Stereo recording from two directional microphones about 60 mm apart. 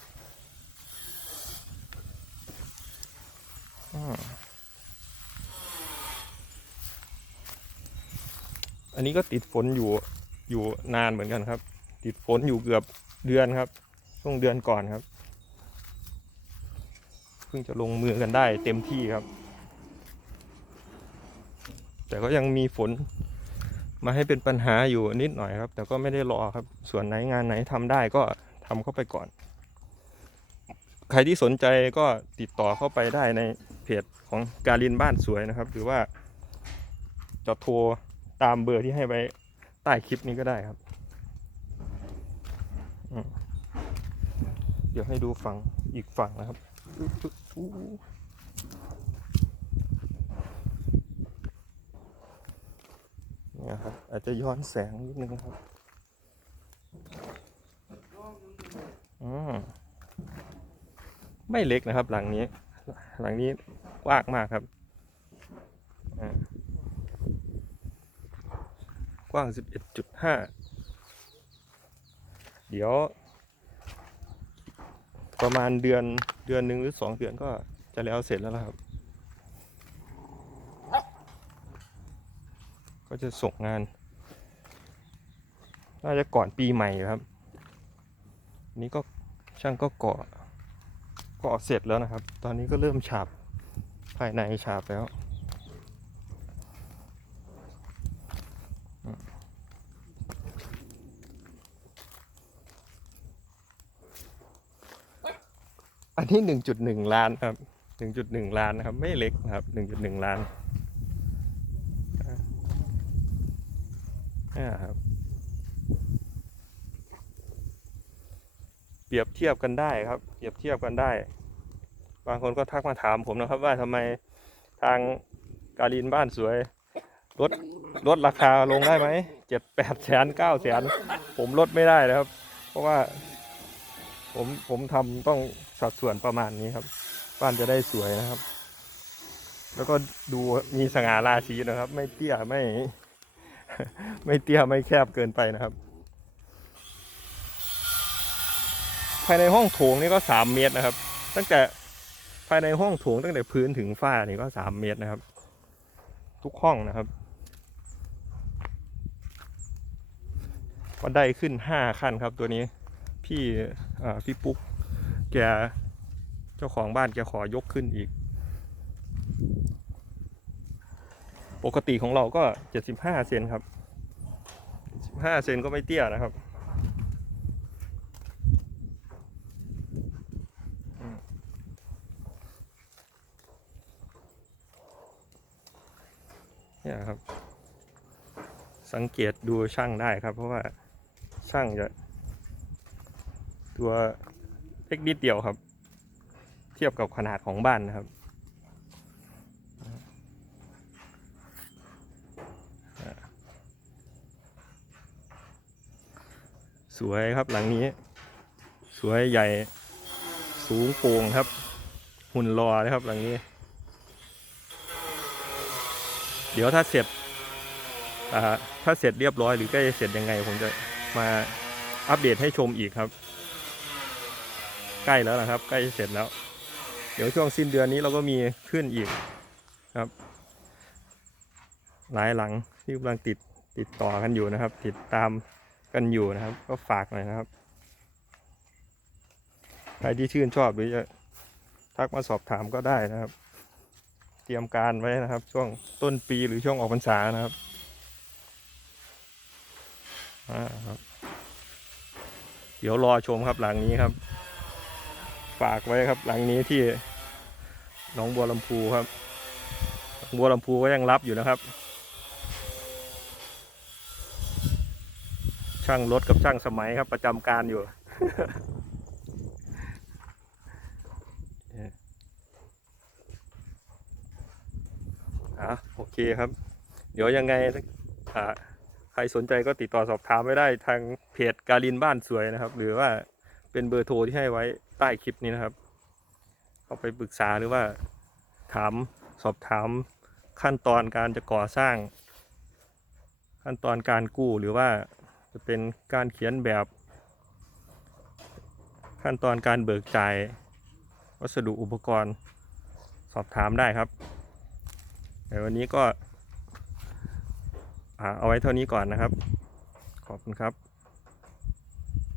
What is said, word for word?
อันนี้ก็ติดฝนอยู่อยู่นานเหมือนกันครับติดฝนอยู่เกือบเดือนครับช่วงเดือนก่อนครับเพิ่งจะลงมือกันได้เต็มที่ครับแต่ก็ยังมีฝนมาให้เป็นปัญหาอยู่นิดหน่อยครับแต่ก็ไม่ได้รอครับส่วนไหนงานไหนทำได้ก็ทำเข้าไปก่อนใครที่สนใจก็ติดต่อเข้าไปได้ในเพจของการินบ้านสวยนะครับหรือว่าจะโทรตามเบอร์ที่ให้ไว้ใต้คลิปนี้ก็ได้ครับเดี๋ยวให้ดูฝั่งอีกฝั่งนะครับเนี่ยครับอาจจะย้อนแสงนิดนึงครับอืมไม่เล็กนะครับหลังนี้หลังนี้กว้างมากครับกว้าง สิบเอ็ดจุดห้า เดี๋ยวประมาณเดือนเดือนหนึ่งหรือสองเดือนก็จะแล้วเสร็จแล้วครับก็จะส่งงานน่าจะก่อนปีใหม่ครับนี้ก็ช่างก็ก่อก่อเสร็จแล้วนะครับตอนนี้ก็เริ่มฉาบภายในฉาบแล้วอันนี้ หนึ่งจุดหนึ่ง ล้านครับ หนึ่งจุดหนึ่ง ล้านนะครับไม่เล็กนะครับ หนึ่งจุดหนึ่ง ล้านนี่ครับเปรียบเทียบกันได้ครับเปรียบเทียบกันได้บางคนก็ทักมาถามผมนะครับว่าทำไมทางการินบ้านสวยลดลดราคาลงได้ไหมเจ็ดแปดแสนเก้าแสนผมลดไม่ได้นะครับเพราะว่าผมผมทำต้องสัดส่วนประมาณนี้ครับบ้านจะได้สวยนะครับแล้วก็ดูมีสง่าราศีนะครับไม่เตี้ยไม่ไม่เตี้ยไม่แคบเกินไปนะครับภายในห้องโถงนี่ก็สามเมตรนะครับตั้งแต่ภายในห้องโถงตั้งแต่พื้นถึงฝ้านี่ก็สามเมตรนะครับทุกห้องนะครับ ก็ได้ขึ้นห้าขั้นครับตัวนี้พี่พี่ปุ๊กแกเจ้าของบ้านแกขอยกขึ้นอีกปกติของเราก็เจ็ดสิบห้าเซนครับสิบห้าเซนก็ไม่เตี้ยนะครับเนี่ยครับสังเกตดูช่างได้ครับเพราะว่าช่างจะตัวเล็กนิดเดียวครับเทียบกับขนาดของบ้านนะครับสวยครับหลังนี้สวยใหญ่สูงโปร่งครับหุ่นรอนะครับหลังนี้เดี๋ยวถ้าเสร็จถ้าเสร็จเรียบร้อยหรือใกล้เสร็จยังไงผมจะมาอัปเดตให้ชมอีกครับใกล้แล้วนะครับใกล้เสร็จแล้วเดี๋ยวช่วงสิ้นเดือนนี้เราก็มีขึ้นอีกครับหลายหลังที่กำลังติดติดต่อกันอยู่นะครับติดตามกันอยู่นะครับก็ฝากหน่อยนะครับใครที่ชื่นชอบหรือจะทักมาสอบถามก็ได้นะครับเตรียมการไว้นะครับช่วงต้นปีหรือช่วงออกพรรษานะครับอ่าครับเดี๋ยวรอชมครับหลังนี้ครับฝากไว้ครับหลังนี้ที่หนองบัวลำพูครับหนองบัวลำพูก็ยังรับอยู่นะครับช่างรถกับช่างสมัยครับประจำการอยู่ อ่ะโอเคครับเดี๋ยวยังไงอ่าใครสนใจก็ติดต่อสอบถามไม่ได้ทางเพจการินบ้านสวยนะครับหรือว่าเป็นเบอร์โทรที่ให้ไว้ใต้คลิปนี้นะครับเข้าไปปรึกษาหรือว่าถามสอบถามขั้นตอนการจะก่อสร้างขั้นตอนการกู้หรือว่าจะเป็นการเขียนแบบขั้นตอนการเบิกจ่ายวัสดุอุปกรณ์สอบถามได้ครับแต่วันนี้ก็เอาไว้เท่านี้ก่อนนะครับขอบคุณครับ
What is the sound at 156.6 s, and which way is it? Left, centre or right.
Speech, centre.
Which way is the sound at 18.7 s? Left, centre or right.
Centre.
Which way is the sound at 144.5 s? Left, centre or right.
Left.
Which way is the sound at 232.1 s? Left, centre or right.
Right.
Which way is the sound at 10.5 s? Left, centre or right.
Centre.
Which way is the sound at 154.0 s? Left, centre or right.
Right.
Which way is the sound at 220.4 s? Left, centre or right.
Centre.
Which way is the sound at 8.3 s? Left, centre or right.
Left.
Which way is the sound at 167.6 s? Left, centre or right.
Centre.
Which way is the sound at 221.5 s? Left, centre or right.
Centre.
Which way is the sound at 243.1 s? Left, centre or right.
Left.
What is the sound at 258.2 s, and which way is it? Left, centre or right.
Speech, centre.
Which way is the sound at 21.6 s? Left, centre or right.
Centre.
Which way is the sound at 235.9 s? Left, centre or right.
Right.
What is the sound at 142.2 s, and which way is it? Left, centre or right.
Speech, left.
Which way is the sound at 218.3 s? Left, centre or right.
Centre.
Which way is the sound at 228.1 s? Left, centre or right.
Right.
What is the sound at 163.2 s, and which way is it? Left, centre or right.
Speech, centre.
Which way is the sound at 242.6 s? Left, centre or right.
Left.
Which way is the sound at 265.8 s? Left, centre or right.
Centre.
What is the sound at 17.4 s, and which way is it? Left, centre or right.
Speech, centre.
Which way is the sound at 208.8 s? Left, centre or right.
Left.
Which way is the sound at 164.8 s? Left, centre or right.
Centre.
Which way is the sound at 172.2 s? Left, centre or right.
Right.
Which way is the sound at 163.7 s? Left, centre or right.
Centre.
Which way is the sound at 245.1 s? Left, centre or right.
Centre.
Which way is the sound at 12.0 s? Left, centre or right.
Left.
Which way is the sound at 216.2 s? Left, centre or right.
Centre.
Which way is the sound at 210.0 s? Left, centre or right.
Left.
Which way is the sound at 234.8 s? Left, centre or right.
Centre.